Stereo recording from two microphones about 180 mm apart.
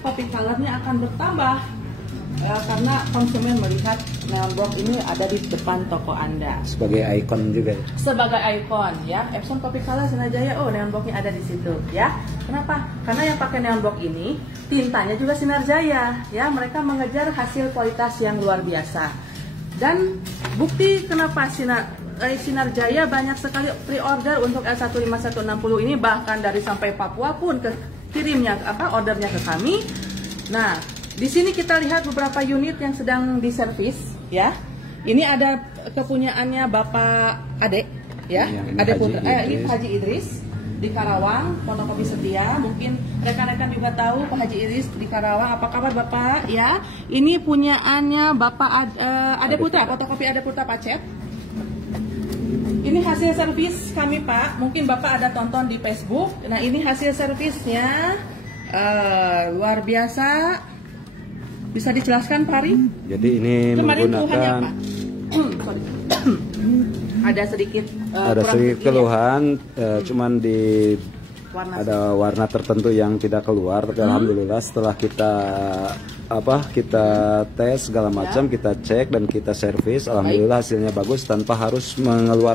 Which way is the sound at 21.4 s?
10° right (ahead or behind).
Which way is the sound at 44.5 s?
50° right (ahead or behind).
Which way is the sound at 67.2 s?
Centre (ahead or behind).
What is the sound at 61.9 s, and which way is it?
A woman's voice, 50° right (ahead or behind).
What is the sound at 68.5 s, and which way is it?
Speech, 5° left (ahead or behind).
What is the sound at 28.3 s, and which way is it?
A woman's voice, 10° right (ahead or behind).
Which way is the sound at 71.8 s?
10° left (ahead or behind).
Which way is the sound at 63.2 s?
Centre (ahead or behind).